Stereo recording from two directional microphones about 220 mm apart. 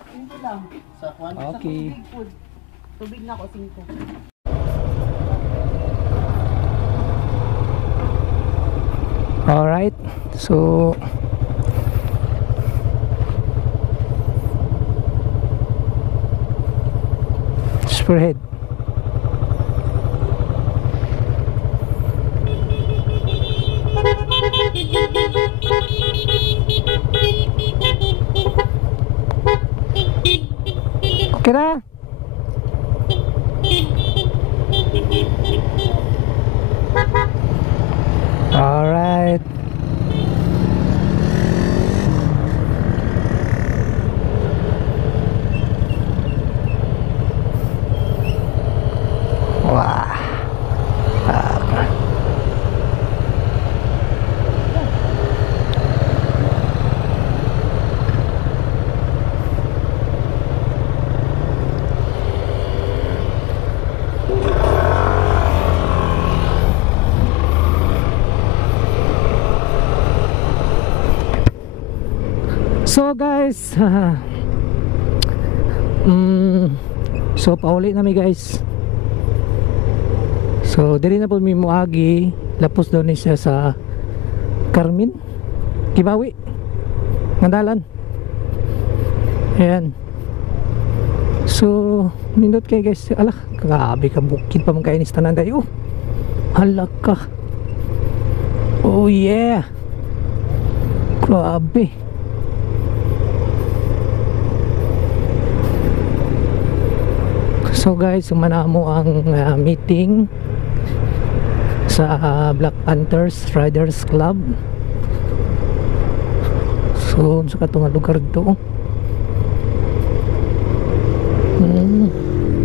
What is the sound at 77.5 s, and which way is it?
Speech, 20° left (ahead or behind).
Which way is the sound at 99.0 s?
10° left (ahead or behind).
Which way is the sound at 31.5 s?
10° left (ahead or behind).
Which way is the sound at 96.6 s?
15° left (ahead or behind).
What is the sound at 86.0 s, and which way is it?
Speech, 15° left (ahead or behind).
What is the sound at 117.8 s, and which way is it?
A man's voice, 20° left (ahead or behind).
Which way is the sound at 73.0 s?
10° left (ahead or behind).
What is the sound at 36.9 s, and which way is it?
Car, 15° left (ahead or behind).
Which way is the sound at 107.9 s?
15° left (ahead or behind).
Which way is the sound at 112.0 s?
15° left (ahead or behind).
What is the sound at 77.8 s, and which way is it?
Speech, 10° left (ahead or behind).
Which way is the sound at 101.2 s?
20° left (ahead or behind).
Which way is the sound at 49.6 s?
20° left (ahead or behind).